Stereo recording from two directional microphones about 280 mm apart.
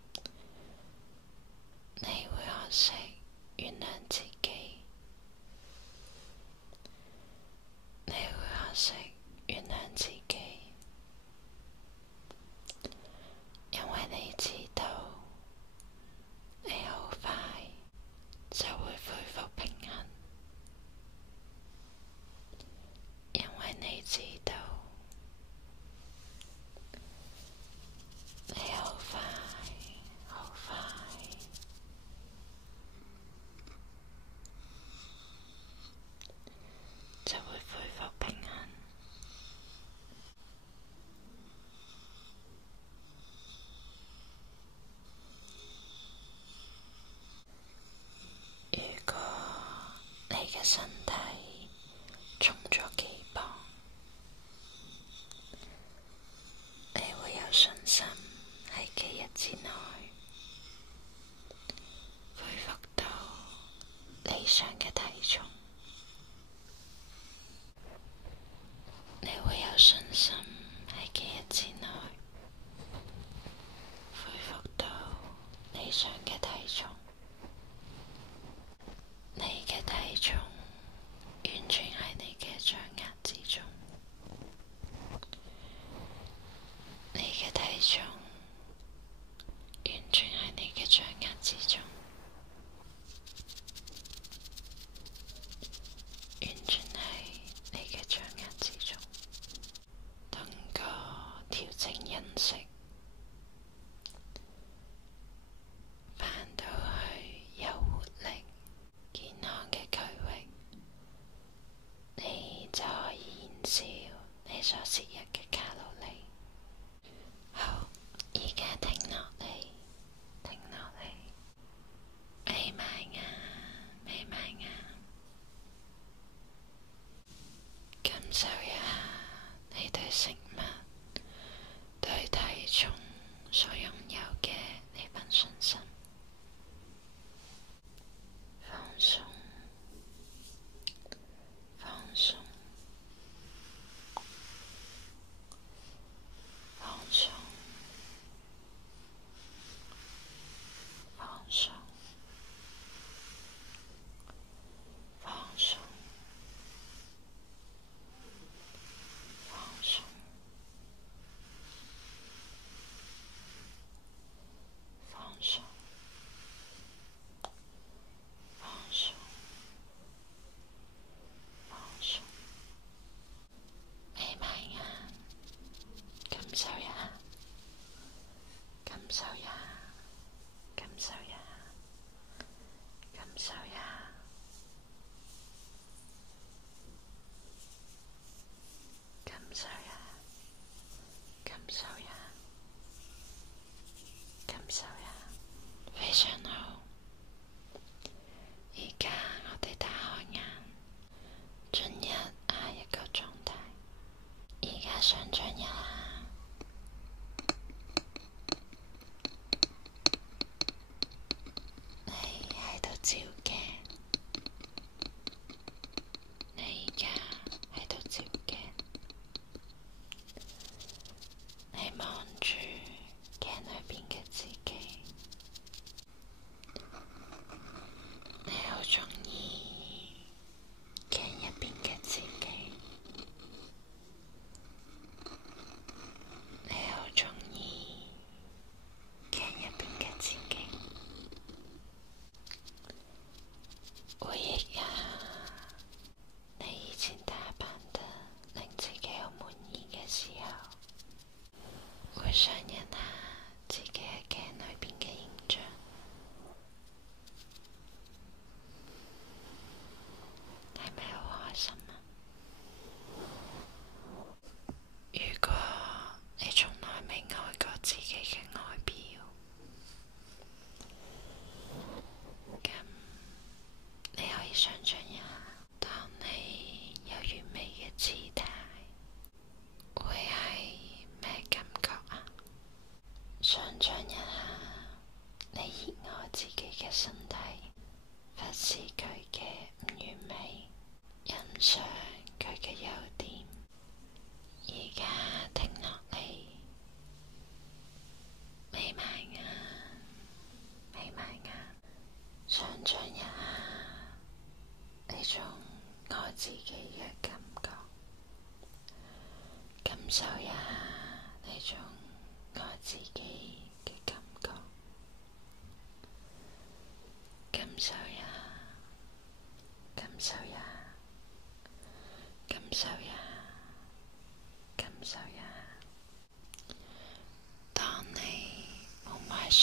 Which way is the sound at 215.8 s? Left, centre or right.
Centre.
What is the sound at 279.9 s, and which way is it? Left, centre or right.
Whispering, right.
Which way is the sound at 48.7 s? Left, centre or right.
Right.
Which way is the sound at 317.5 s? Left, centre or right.
Left.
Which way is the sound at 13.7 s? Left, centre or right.
Right.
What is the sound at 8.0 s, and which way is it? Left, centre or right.
Whispering, left.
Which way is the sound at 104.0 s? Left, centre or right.
Centre.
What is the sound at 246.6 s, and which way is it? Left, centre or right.
Whispering, left.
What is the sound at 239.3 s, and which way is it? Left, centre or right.
Whispering, centre.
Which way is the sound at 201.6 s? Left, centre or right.
Right.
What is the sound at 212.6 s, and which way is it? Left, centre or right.
Whispering, centre.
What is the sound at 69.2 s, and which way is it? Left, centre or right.
Whispering, left.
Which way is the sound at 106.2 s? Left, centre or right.
Left.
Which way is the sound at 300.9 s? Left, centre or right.
Centre.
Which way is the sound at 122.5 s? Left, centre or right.
Left.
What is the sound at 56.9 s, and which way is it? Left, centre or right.
Whispering, centre.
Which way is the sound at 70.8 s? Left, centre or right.
Left.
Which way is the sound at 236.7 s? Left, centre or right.
Centre.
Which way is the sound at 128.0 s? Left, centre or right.
Right.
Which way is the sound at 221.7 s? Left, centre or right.
Left.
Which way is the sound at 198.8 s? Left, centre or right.
Left.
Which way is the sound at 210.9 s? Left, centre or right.
Centre.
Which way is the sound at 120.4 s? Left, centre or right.
Centre.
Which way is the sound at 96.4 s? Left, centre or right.
Left.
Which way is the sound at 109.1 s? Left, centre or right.
Right.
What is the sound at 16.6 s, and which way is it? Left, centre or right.
Whispering, right.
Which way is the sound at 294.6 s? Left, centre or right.
Right.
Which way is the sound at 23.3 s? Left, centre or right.
Left.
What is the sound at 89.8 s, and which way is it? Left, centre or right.
Whispering, right.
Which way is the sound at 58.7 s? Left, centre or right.
Centre.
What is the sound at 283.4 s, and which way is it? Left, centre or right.
Whispering, centre.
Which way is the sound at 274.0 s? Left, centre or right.
Left.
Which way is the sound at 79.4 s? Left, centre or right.
Left.